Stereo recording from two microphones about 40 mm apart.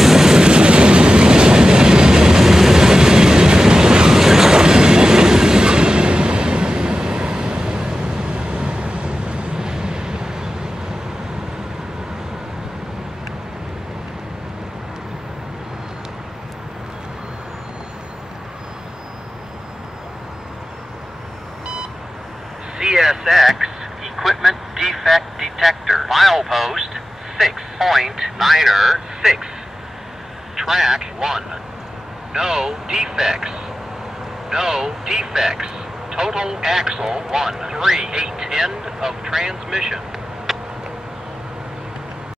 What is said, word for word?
C S X Equipment Defect Detector. Milepost six point nine six. Track one. No defects. No defects. Total axle one three eight. End of transmission.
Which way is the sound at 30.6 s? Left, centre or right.
Centre.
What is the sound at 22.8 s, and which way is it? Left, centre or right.
Speech, centre.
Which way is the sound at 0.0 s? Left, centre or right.
Centre.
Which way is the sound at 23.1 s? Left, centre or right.
Centre.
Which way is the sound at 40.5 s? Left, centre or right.
Centre.